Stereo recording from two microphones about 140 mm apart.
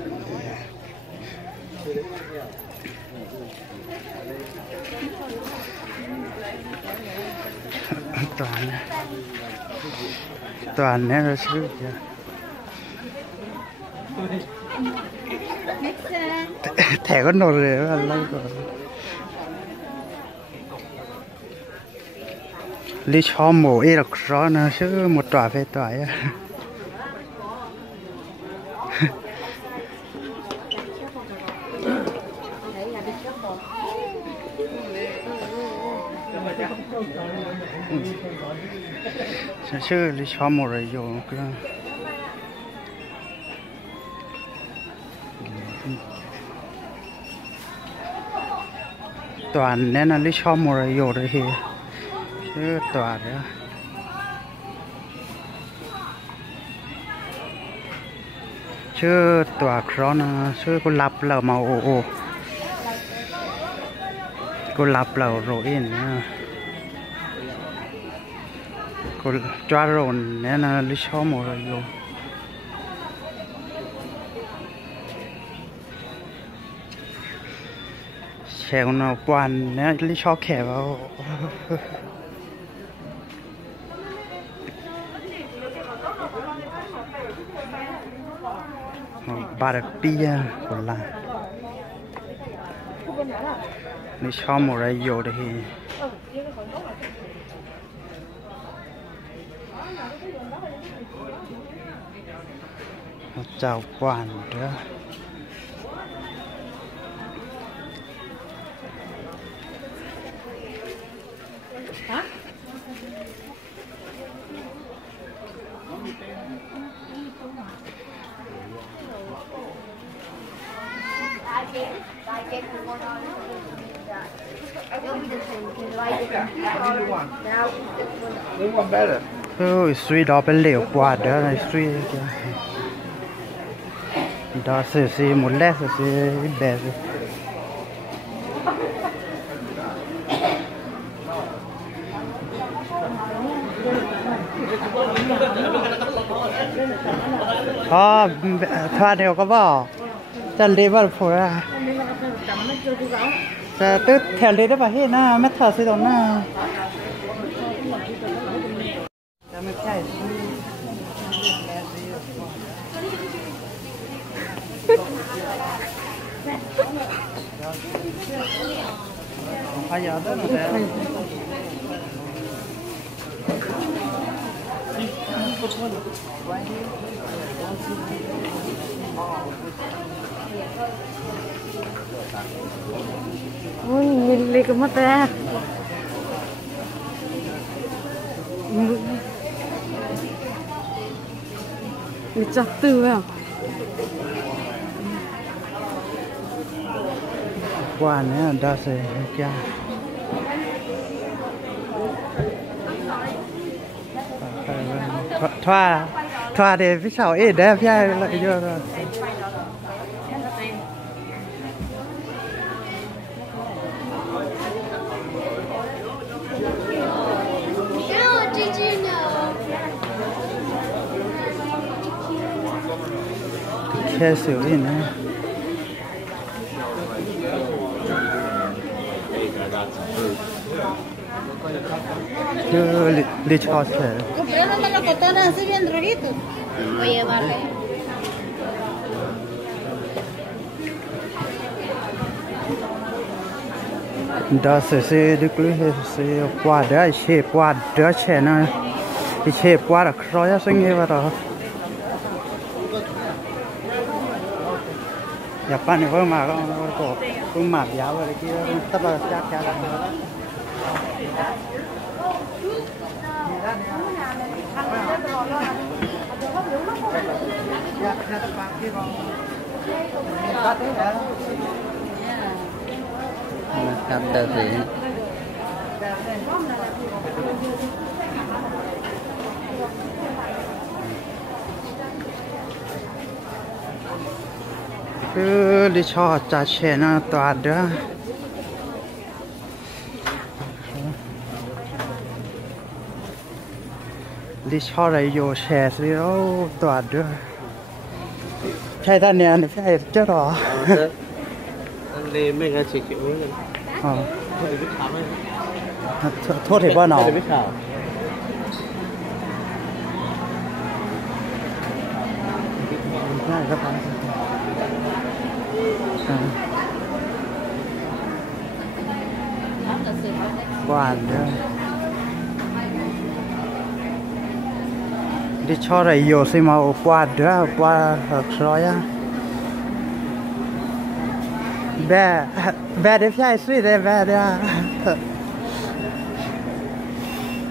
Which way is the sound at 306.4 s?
30° right (ahead or behind).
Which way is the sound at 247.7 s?
15° right (ahead or behind).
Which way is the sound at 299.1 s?
35° right (ahead or behind).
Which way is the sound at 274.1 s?
30° right (ahead or behind).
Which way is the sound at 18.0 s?
15° right (ahead or behind).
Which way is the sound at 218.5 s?
25° left (ahead or behind).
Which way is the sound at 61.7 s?
10° left (ahead or behind).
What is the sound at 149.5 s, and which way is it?
A man's voice, 35° right (ahead or behind).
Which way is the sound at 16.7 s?
25° right (ahead or behind).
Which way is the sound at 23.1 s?
35° right (ahead or behind).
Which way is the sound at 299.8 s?
20° right (ahead or behind).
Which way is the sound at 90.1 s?
10° right (ahead or behind).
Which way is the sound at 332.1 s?
15° right (ahead or behind).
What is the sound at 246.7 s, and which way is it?
A man's voice, 10° right (ahead or behind).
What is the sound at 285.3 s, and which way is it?
Speech, 5° right (ahead or behind).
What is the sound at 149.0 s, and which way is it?
Speech, 20° right (ahead or behind).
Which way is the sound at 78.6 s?
10° right (ahead or behind).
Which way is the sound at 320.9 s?
15° right (ahead or behind).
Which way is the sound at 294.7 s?
Centre (ahead or behind).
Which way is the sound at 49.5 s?
5° right (ahead or behind).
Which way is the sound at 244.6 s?
10° right (ahead or behind).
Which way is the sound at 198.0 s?
30° right (ahead or behind).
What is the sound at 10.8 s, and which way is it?
Speech, 15° right (ahead or behind).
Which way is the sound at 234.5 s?
85° right.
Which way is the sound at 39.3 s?
Centre (ahead or behind).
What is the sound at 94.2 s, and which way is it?
Speech, 10° right (ahead or behind).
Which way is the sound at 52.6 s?
5° right (ahead or behind).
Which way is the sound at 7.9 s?
15° right (ahead or behind).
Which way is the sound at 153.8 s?
30° right (ahead or behind).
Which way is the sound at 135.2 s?
10° right (ahead or behind).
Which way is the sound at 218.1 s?
40° left (ahead or behind).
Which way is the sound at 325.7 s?
5° right (ahead or behind).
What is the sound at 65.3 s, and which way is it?
Speech, 10° left (ahead or behind).